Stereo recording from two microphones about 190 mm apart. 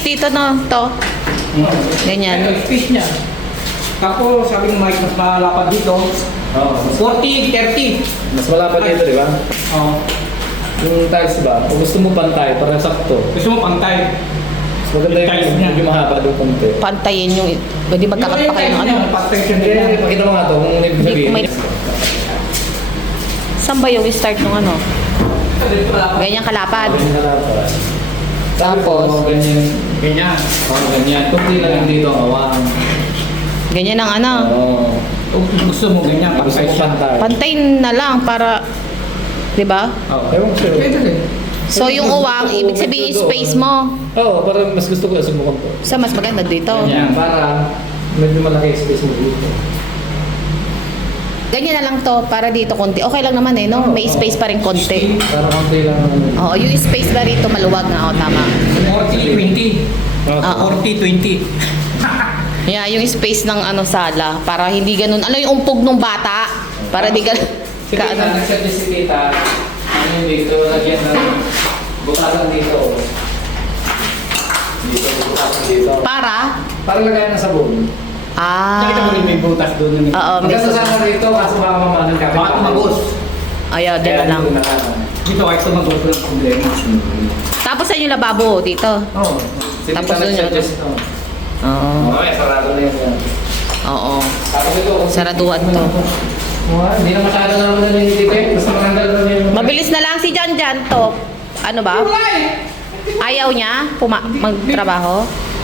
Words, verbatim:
Dito no, to. Ganyan. Fish niya. Tapos sabi ng Mike, mas malapad dito. Oo. forty, thirty. Mas malapad dito, di ba? Oo. Yung tiles ba? Kung gusto mo pantay, para sakto. Gusto mo pantay. Mas maganda yung medyo mahaba doon konti. Pantayin yung, pwede magkakat pa kayo ng ano. Pantayin siya. Pakita mo nga ito, kung ibig sabihin. Saan ba yung start ng ano? Ganyan kalapad. Ganyan kalapad. Tapos, ganyan. Ganyan. Oo, ganyan. Kunti na lang dito ang awang. Ganyan ang ano? Oo. Gusto mo ganyan, pantay siya. Pantay na lang para, di ba? Oo. Ewan ko. Pwede rin. So yung uwang, ibig sabihin space mo? Oo, para mas gusto ko sumukan po. Sa mas maganda dito? Ganyan, para medyo malaki space mo dito. Ganyan na lang to, para dito konti. Okay lang naman eh, no? May space pa rin konti. Para konti lang. Oo, yung space ba rito maluwag na, o tama. forty, twenty. forty, twenty. Yeah, yung space ng ano sala para hindi ganun. Ano yung umpog ng bata? Para di ganun. Si Tita, ano? Nagsabi si Tita, ano dito, lagyan ng butasan dito. Dito, butasan dito. Para? Para lagayan ng sabon. Ah. Nakita mo rin may butas doon. Oo, may butas. Magkasasama dito, kaso baka mamanan ka. Baka tumagos. Ayaw, dyan na lang. Dito, kahit tumagos lang problema. Tapos saan yung lababo dito? Oo. Tapos doon yung Oo. Okay, sarado na yun. Oo. Tapos ito, saraduan to. Hindi na masyado naman na nilitip eh. Basta makandal na yun. Mabilis na lang si John John to. Ano ba? Ayaw niya mag-trabaho?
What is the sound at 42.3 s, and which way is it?
A woman's voice, 10° right (ahead or behind).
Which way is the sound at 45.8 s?
15° right (ahead or behind).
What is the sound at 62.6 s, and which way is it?
A woman's voice, centre (ahead or behind).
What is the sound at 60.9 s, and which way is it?
Speech, 70° left (ahead or behind).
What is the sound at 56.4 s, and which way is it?
A woman's voice, 10° right (ahead or behind).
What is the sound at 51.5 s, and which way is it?
A woman's voice, 15° right (ahead or behind).